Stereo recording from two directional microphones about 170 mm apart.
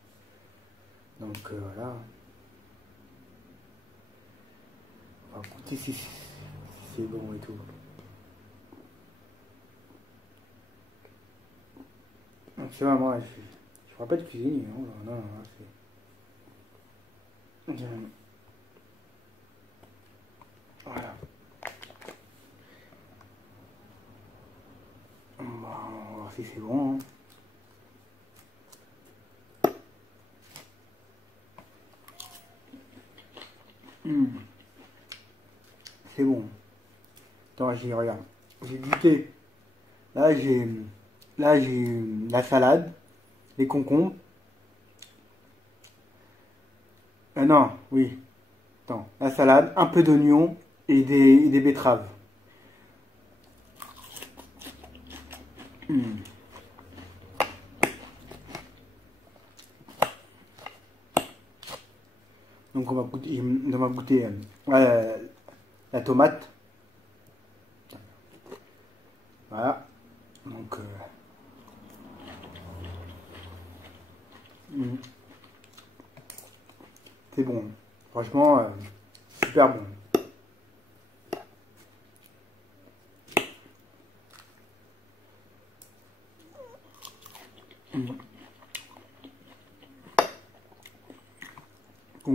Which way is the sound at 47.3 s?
15° right (ahead or behind).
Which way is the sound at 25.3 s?
20° right (ahead or behind).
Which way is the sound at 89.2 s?
10° right (ahead or behind).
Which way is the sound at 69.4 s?
20° right (ahead or behind).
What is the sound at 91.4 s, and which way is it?
Biting, 15° right (ahead or behind).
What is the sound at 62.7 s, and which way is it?
Speech, 25° right (ahead or behind).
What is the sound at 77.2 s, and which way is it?
Speech, 20° right (ahead or behind).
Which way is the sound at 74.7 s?
15° right (ahead or behind).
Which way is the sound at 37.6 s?
25° right (ahead or behind).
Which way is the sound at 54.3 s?
10° right (ahead or behind).